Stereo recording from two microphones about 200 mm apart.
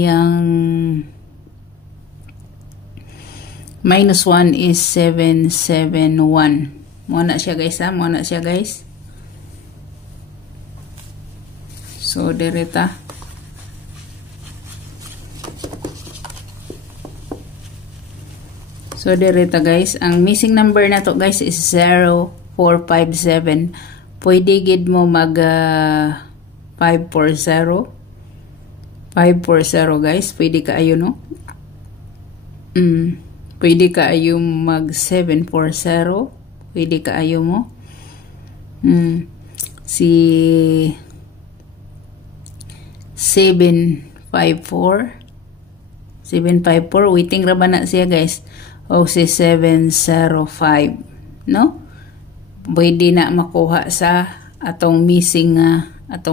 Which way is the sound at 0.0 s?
50° left (ahead or behind).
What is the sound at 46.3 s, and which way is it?
Speech, 55° left (ahead or behind).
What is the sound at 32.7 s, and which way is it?
Speech, 45° left (ahead or behind).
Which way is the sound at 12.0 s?
50° left (ahead or behind).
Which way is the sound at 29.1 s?
55° left (ahead or behind).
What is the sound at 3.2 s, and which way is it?
Speech, 50° left (ahead or behind).